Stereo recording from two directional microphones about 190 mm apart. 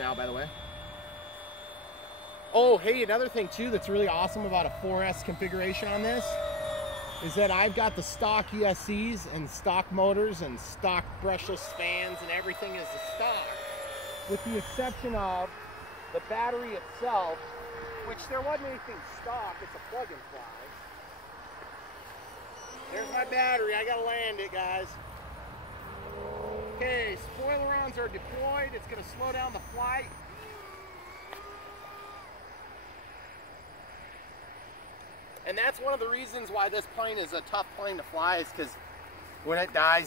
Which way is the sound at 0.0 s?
25° left (ahead or behind).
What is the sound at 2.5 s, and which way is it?
Speech, 30° left (ahead or behind).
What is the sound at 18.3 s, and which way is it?
Speech, 10° left (ahead or behind).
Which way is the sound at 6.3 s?
Centre (ahead or behind).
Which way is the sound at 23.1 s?
60° left (ahead or behind).